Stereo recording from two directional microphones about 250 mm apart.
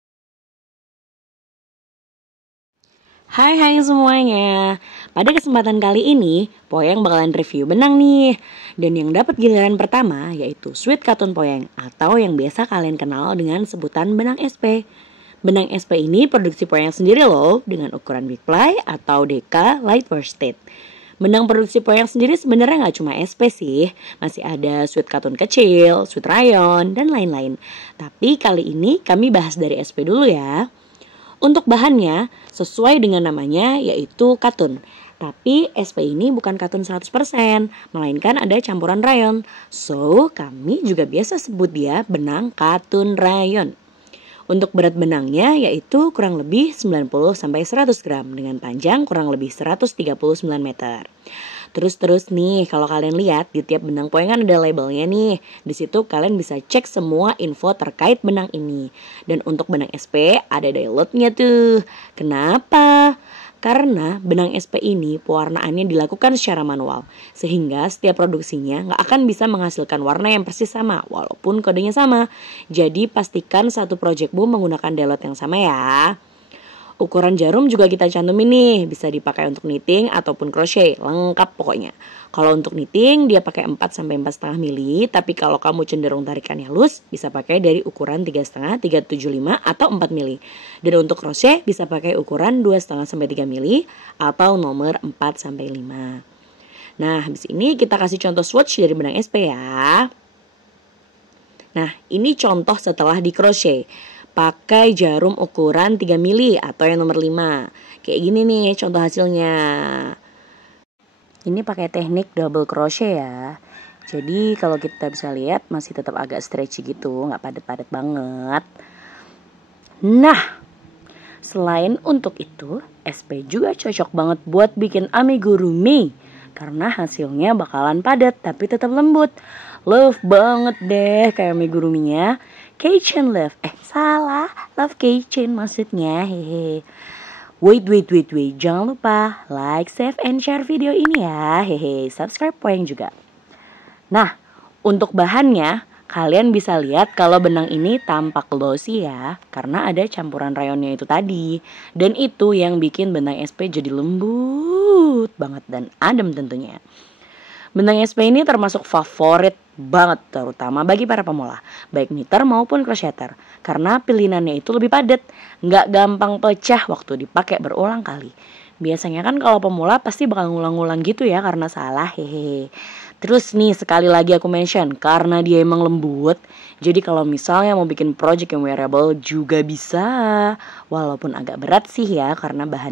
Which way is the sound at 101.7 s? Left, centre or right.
Right.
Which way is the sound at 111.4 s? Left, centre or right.
Centre.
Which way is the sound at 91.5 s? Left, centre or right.
Right.